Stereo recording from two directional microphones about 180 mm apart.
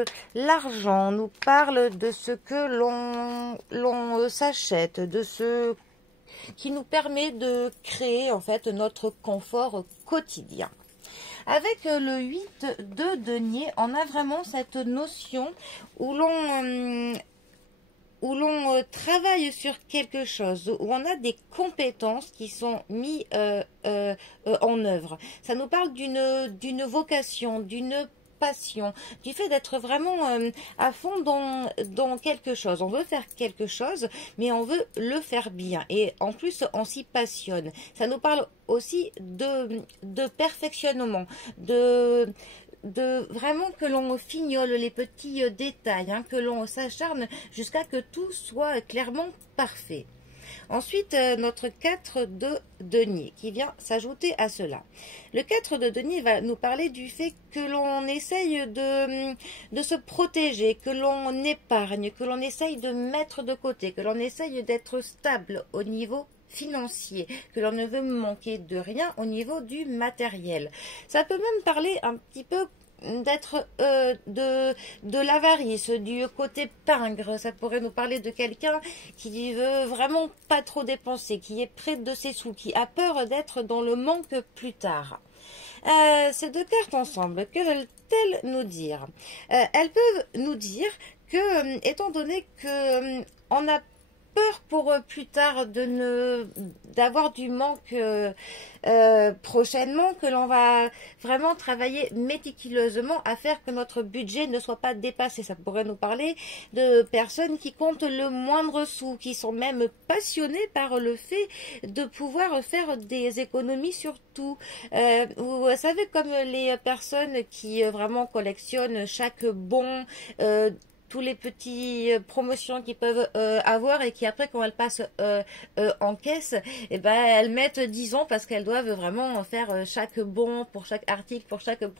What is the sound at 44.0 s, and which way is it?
Speech, 40° left (ahead or behind).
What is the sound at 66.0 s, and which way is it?
A woman's voice, 45° left (ahead or behind).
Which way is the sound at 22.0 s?
40° left (ahead or behind).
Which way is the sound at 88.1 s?
40° left (ahead or behind).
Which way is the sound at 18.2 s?
45° left (ahead or behind).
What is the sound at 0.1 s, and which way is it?
Speech, 10° left (ahead or behind).